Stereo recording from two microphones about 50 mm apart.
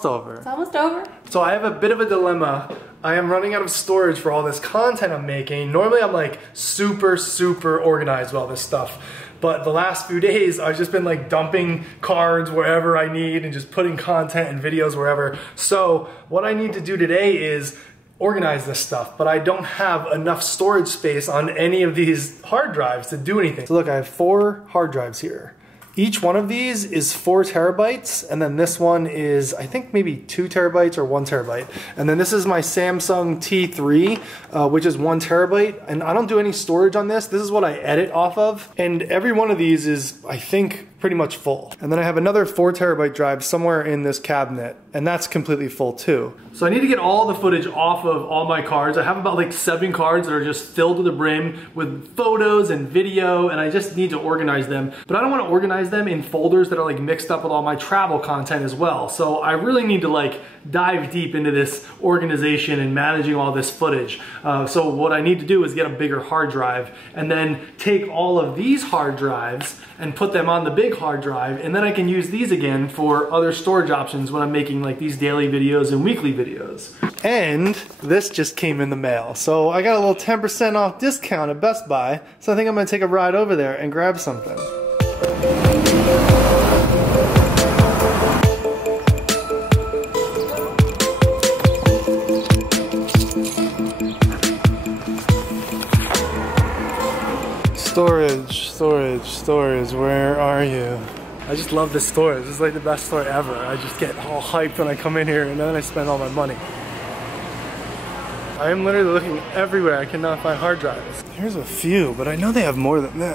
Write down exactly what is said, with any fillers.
over. It's almost over. So I have a bit of a dilemma. I am running out of storage for all this content I'm making. Normally I'm like super, super organized with all this stuff. But the last few days I've just been like dumping cards wherever I need and just putting content and videos wherever. So what I need to do today is organize this stuff, but I don't have enough storage space on any of these hard drives to do anything. So look, I have four hard drives here. Each one of these is four terabytes, and then this one is, I think maybe two terabytes or one terabyte. And then this is my Samsung T three, uh, which is one terabyte. And I don't do any storage on this. This is what I edit off of. And every one of these is, I think, pretty much full. And then I have another four terabyte drive somewhere in this cabinet, and that's completely full too. So I need to get all the footage off of all my cards. I have about like seven cards that are just filled to the brim with photos and video, and I just need to organize them. But I don't want to organize them in folders that are like mixed up with all my travel content as well. So I really need to like dive deep into this organization and managing all this footage. Uh, so what I need to do is get a bigger hard drive and then take all of these hard drives and put them on the big hard drive, and then I can use these again for other storage options when I'm making like these daily videos and weekly videos. And this just came in the mail. So I got a little ten percent off discount at Best Buy, so I think I'm gonna take a ride over there and grab something. Storage, storage, storage, where are you? I just love this store. This is like the best store ever. I just get all hyped when I come in here and then I spend all my money. I am literally looking everywhere. I cannot find hard drives. Here's a few, but I know they have more than this.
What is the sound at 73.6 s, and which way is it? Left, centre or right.
Speech, centre.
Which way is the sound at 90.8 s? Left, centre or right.
Centre.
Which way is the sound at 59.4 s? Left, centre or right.
Centre.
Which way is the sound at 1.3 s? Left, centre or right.
Left.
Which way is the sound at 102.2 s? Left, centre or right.
Centre.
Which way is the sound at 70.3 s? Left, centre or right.
Centre.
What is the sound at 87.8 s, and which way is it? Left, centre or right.
Music, centre.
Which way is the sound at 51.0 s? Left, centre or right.
Centre.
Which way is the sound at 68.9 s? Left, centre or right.
Left.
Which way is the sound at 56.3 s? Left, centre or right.
Centre.